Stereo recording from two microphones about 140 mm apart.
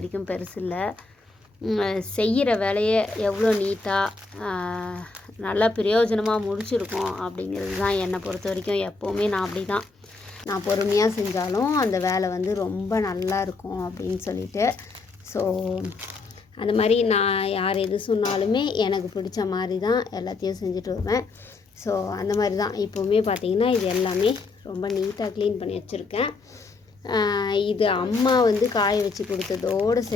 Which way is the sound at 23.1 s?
45° left (ahead or behind).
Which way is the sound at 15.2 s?
20° left (ahead or behind).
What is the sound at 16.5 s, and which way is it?
A woman's voice, 40° left (ahead or behind).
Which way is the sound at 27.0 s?
30° left (ahead or behind).